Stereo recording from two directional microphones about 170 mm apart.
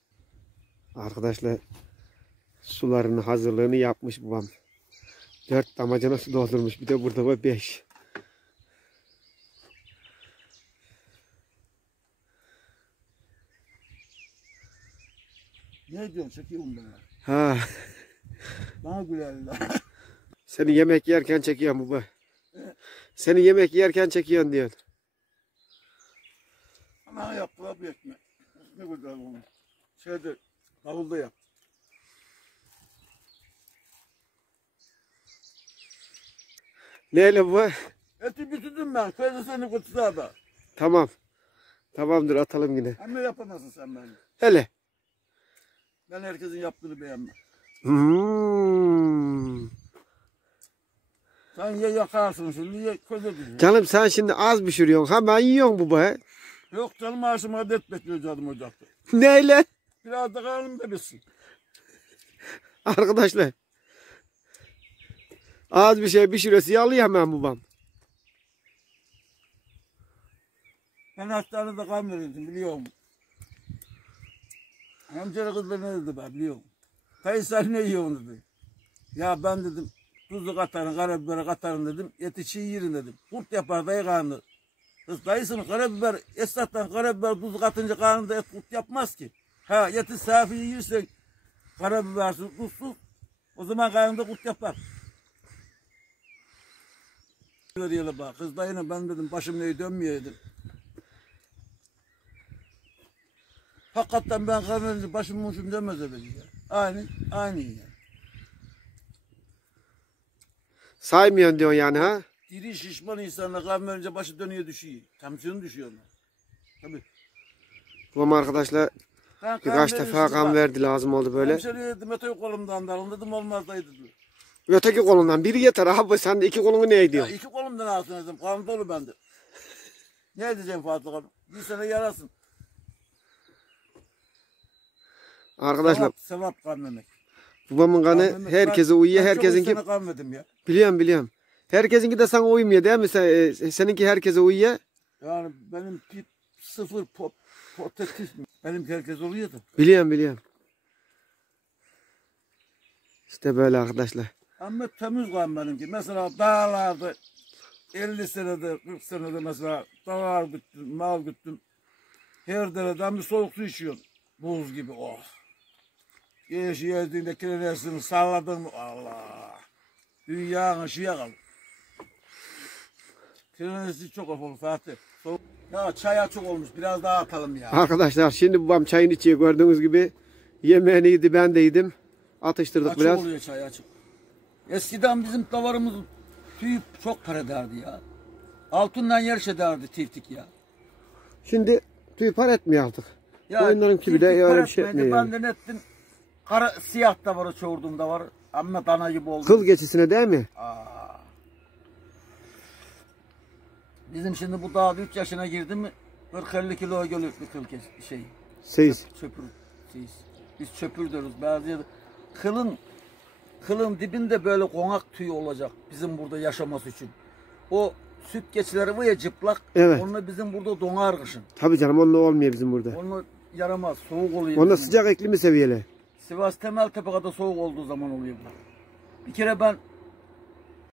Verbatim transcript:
Arkadaşlar sularını hazırlığını yapmış babam. Dört damacana su doldurmuş. Bir de burada var beş. Ne diyorsun? Çekiyorum bana. Ha. Bana gülerler. Seni yemek yerken çekiyorum baba. Seni yemek yerken çekiyorsun diyorsun. Ana yaptılar bir ekmek. Ne güzel olmuş. Şeyde davulda yap. Neyle bu? Eti bitirdim ben. Şöyle seni kutuda da. Tamam. Tamamdır, atalım yine. Ama yapamazsın sen beni. Hele. Ben herkesin yaptığını beğenmem. Hmm. Sen ye yakarsın şimdi, ye köze diyorsun. Canım sen şimdi az pişiriyorsun. Hemen yiyorsun bu be. Yok canım, ağzıma adet bekliyor canım ocakta. Neyle? Biraz da karnım da bitsin. Arkadaşlar. Az bir şey pişiriyorsa yalıyor hemen babam. Ben hastanede kan verirdim, biliyorum. Amcalı kızlar ne dedi ben biliyorum. Kayısar ne yiyorsun dedi. Ya ben dedim tuzlu katarın, karabiberi katarın dedim. Eti çiğ yiyin dedim. Kurt yapar dayı karnı. Kız dayısının karabiber, esnaftan karabiber tuzlu katınca karnında et kurt yapmaz ki. Ha eti safi yiyirsen karabibersiz, tuzsuz. O zaman karnında kurt yapar. Kız dayına ben dedim başım neyi dönmüyor dedim. Hakikaten ben karnınca başım muşum demez dedi ya. Aynı, aynı ya. Saymıyorsun diyor yani ha? Diri şişman insanlar karnınca başı dönüyor düşüyor. Tansiyon düşüyor onlar. Tabii. Bu arkadaşlar ben birkaç defa kan verdi, lazım oldu böyle. Hemşeriye dedim öteki kolumdan da dedim olmaz dayı dedi. Öteki kolundan biri yeter abi, sen de iki kolunu ne ediyorsun? Ya iki kolumdan alsın dedim, karnım dolu bende. Ne edeceğim fazla karnım? Bir sene yarasın. Arkadaşlar. Sevap, sevap kan vermek. Babamın kanı kan herkese uyuyor, herkesinki. Ben kan verdim ya. Biliyorum biliyorum. Herkesinki de sana uymuyor değil mi? Sen, seninki herkese uyuyor. Yani benim tip sıfır pop, portatif mi? Benimki herkes oluyor da. Biliyorum biliyorum. İşte böyle arkadaşlar. Ama temiz kan benimki. Mesela dağlarda elli senede, kırk senede mesela dağlar güttüm, mal güttüm. Her dereden bir soğuk su içiyorum. Buz gibi oh. Yeşil yediğinde kirenesini salladın mı? Allah. Dünyanın ışıya kalır. Kirenesi çok of olur Fatih. Ya çaya çok olmuş. Biraz daha atalım ya. Arkadaşlar şimdi babam çayını içiyor gördüğünüz gibi. Yemeğini yedi, ben de yedim. Atıştırdık açık biraz. Açık oluyor çay, açık. Eskiden bizim davarımız tüy çok para ederdi ya. Altından yarış ederdi tiftik ya. Şimdi tüy para etmiyor artık. Ya, oyunlarınki bile öyle bir şey etmiyor yani. Ben de nettim. Kara siyah davarı çoğurdum davarı. Ama dana gibi oldu. Kıl geçisine değil mi? Aa. Bizim şimdi bu dağda üç yaşına girdi mi kırk elli kilo geliyor bir kıl kes şey. Seyiz. Çöpür. Seyiz. Biz çöpür diyoruz. Bazı yerde kılın kılın dibinde böyle konak tüy olacak bizim burada yaşaması için. O süt geçileri var ya cıplak. Evet. Onunla bizim burada donar kışın. Tabii canım, onunla olmuyor bizim burada. Onunla yaramaz, soğuk oluyor. Onunla sıcak burada. İklimi seviyeli. Sivas Temeltepe kadar soğuk olduğu zaman oluyor bunlar. Bir kere ben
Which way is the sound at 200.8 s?
Centre (ahead or behind).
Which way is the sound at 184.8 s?
5° left (ahead or behind).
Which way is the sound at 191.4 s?
15° left (ahead or behind).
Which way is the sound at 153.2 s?
15° left (ahead or behind).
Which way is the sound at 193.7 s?
35° left (ahead or behind).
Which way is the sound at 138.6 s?
Centre (ahead or behind).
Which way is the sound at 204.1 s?
5° left (ahead or behind).